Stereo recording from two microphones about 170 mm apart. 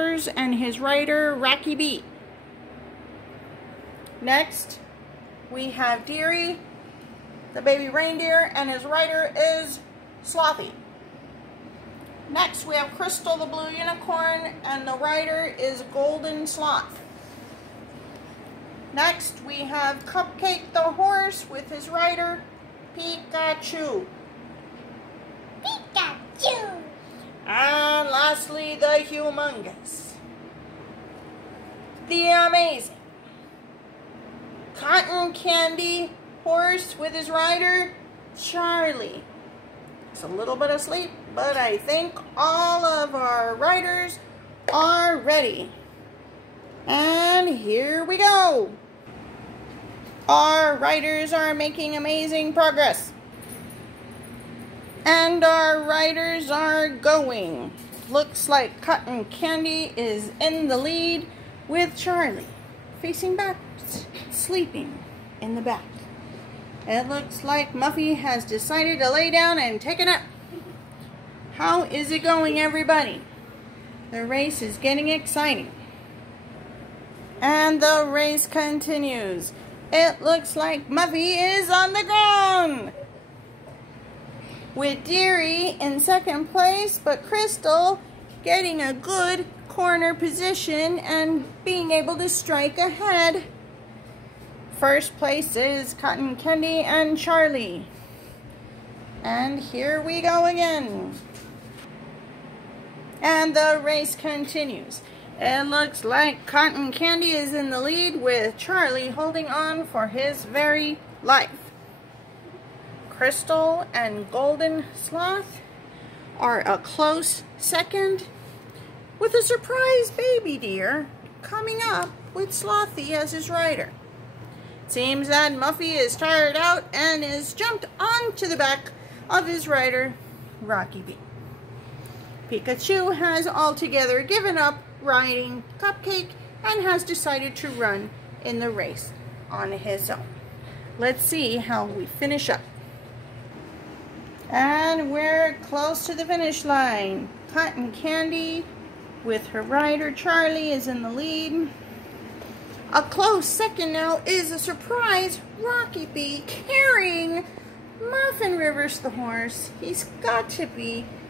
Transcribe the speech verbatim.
and his rider, Racky Beat. Next, we have Deary, the baby reindeer, and his rider is Slothy. Next, we have Crystal, the blue unicorn, and the rider is Golden Sloth. Next, we have Cupcake, the horse, with his rider, Pikachu. Pikachu! And lastly, the humongous, the amazing Cotton Candy horse with his rider, Charlie. It's a little bit of sleep, but I think all of our riders are ready. And here we go. Our riders are making amazing progress. And our riders are going. Looks like Cotton Candy is in the lead with Charlie facing back, sleeping in the back. It looks like Muffy has decided to lay down and take a nap. How is it going, everybody? The race is getting exciting. And the race continues. It looks like Muffy is on the ground, with Deary in second place, but Crystal getting a good corner position and being able to strike ahead. First place is Cotton Candy and Charlie. And here we go again. And the race continues. It looks like Cotton Candy is in the lead, with Charlie holding on for his very life. Crystal and Golden Sloth are a close second, with a surprise baby deer coming up with Slothy as his rider. Seems that Muffy is tired out and is jumped onto the back of his rider, Racky Beat. Pikachu has altogether given up riding Cupcake and has decided to run in the race on his own. Let's see how we finish up. And we're close to the finish line. Cotton Candy with her rider Charlie is in the lead. A close second now is a surprise Racky Beat carrying Muffin Rivers the horse. He's got to be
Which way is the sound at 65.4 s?
Centre (ahead or behind).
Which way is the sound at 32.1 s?
30° left (ahead or behind).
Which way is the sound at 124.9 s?
5° right (ahead or behind).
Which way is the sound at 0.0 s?
10° left (ahead or behind).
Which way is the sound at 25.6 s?
25° right (ahead or behind).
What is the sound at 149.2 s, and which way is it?
Speech, centre (ahead or behind).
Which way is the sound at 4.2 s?
15° left (ahead or behind).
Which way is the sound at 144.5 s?
Centre (ahead or behind).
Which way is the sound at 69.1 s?
Centre (ahead or behind).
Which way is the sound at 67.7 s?
10° right (ahead or behind).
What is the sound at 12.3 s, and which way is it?
A woman's voice, 30° left (ahead or behind).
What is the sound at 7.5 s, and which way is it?
A woman's voice, 15° left (ahead or behind).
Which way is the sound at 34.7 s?
25° left (ahead or behind).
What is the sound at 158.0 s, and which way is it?
A woman's voice, 10° right (ahead or behind).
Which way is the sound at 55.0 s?
Centre (ahead or behind).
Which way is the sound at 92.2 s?
15° right (ahead or behind).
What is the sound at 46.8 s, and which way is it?
Speech, 20° left (ahead or behind).